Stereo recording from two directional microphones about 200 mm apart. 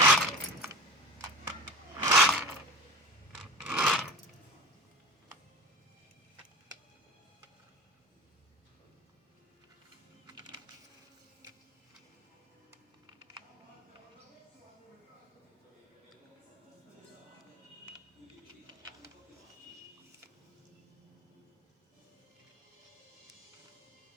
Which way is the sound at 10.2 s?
20° right (ahead or behind).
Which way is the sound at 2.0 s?
5° right (ahead or behind).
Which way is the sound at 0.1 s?
5° right (ahead or behind).